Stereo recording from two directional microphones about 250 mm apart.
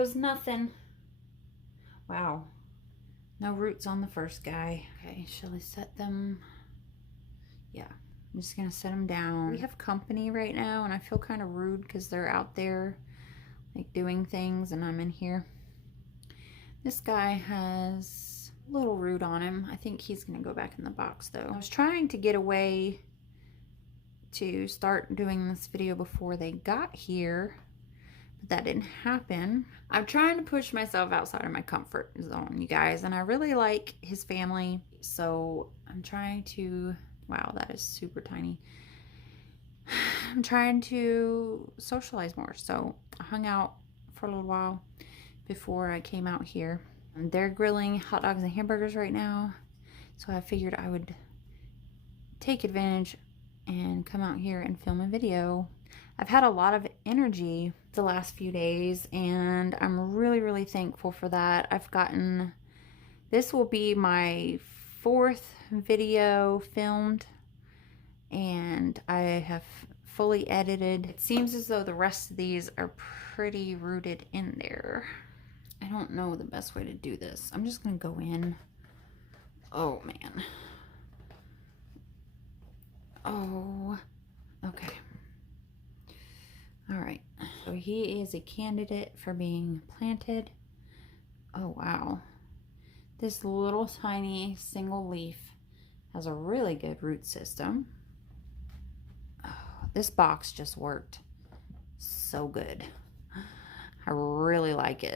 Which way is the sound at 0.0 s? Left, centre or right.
Left.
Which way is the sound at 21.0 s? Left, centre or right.
Left.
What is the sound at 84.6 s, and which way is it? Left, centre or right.
Dog, left.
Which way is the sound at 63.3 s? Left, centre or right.
Left.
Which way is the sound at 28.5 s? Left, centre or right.
Left.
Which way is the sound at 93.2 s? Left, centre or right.
Left.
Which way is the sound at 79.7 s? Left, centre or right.
Left.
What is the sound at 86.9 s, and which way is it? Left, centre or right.
Speech, left.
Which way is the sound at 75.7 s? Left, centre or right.
Left.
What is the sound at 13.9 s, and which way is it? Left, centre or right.
Speech, left.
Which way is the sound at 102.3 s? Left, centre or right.
Left.